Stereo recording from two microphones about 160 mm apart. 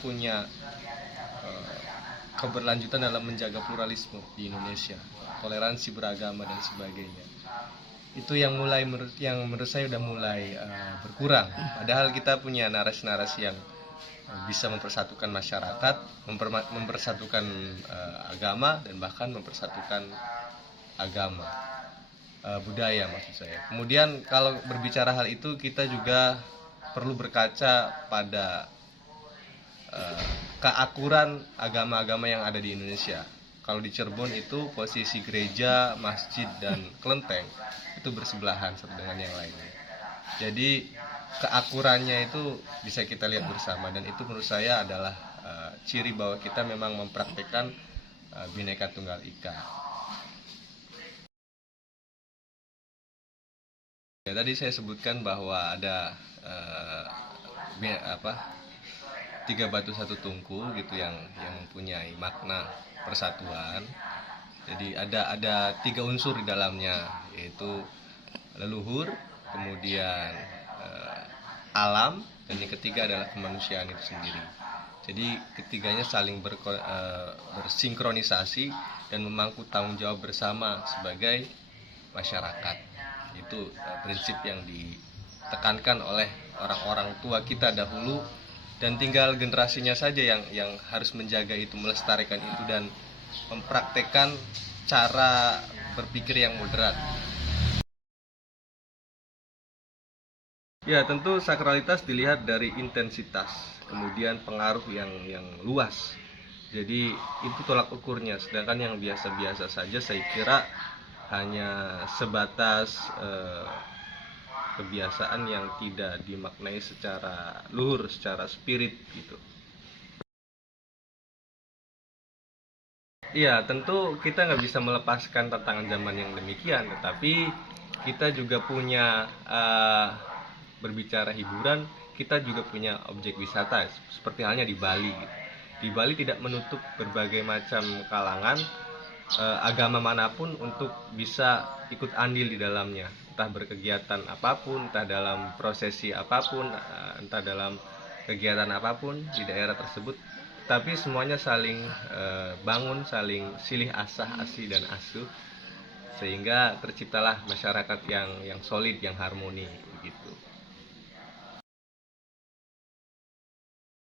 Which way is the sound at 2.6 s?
10° right (ahead or behind).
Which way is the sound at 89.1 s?
10° right (ahead or behind).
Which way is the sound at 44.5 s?
5° right (ahead or behind).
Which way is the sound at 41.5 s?
Centre (ahead or behind).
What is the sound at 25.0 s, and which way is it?
A man's voice, 20° right (ahead or behind).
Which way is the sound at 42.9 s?
25° right (ahead or behind).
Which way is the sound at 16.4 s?
5° right (ahead or behind).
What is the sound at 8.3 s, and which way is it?
Speech, 15° right (ahead or behind).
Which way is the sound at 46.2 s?
10° right (ahead or behind).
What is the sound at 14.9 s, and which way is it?
Speech, 20° right (ahead or behind).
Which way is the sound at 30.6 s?
20° right (ahead or behind).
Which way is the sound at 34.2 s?
15° right (ahead or behind).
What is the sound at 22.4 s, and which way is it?
Speech, 10° right (ahead or behind).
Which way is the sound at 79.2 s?
10° right (ahead or behind).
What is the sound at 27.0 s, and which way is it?
A man's voice, 10° right (ahead or behind).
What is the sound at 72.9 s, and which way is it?
Speech, 15° right (ahead or behind).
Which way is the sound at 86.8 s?
10° right (ahead or behind).